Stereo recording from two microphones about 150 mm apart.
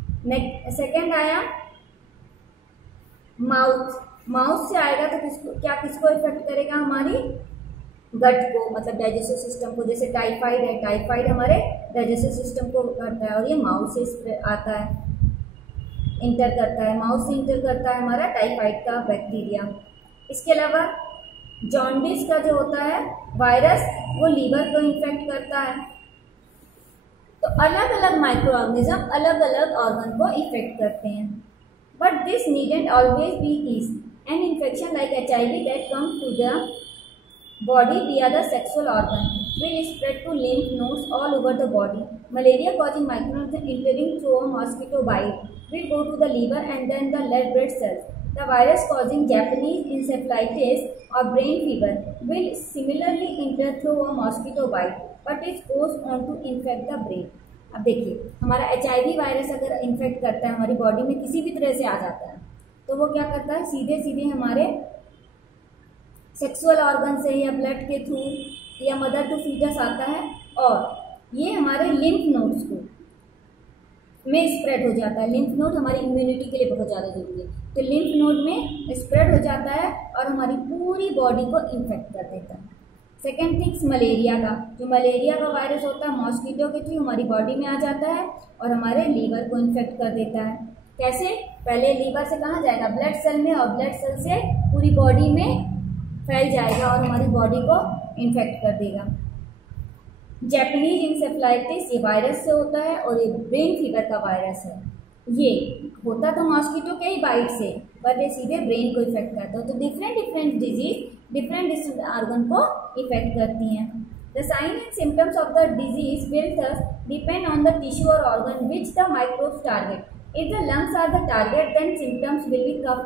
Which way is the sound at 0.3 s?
20° left (ahead or behind).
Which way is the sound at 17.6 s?
20° left (ahead or behind).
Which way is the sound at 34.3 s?
20° left (ahead or behind).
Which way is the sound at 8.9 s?
10° left (ahead or behind).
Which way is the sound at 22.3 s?
20° left (ahead or behind).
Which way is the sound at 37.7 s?
20° left (ahead or behind).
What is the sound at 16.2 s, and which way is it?
A woman's voice, 20° left (ahead or behind).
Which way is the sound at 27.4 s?
15° left (ahead or behind).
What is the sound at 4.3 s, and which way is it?
A woman's voice, 20° left (ahead or behind).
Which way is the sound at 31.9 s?
20° left (ahead or behind).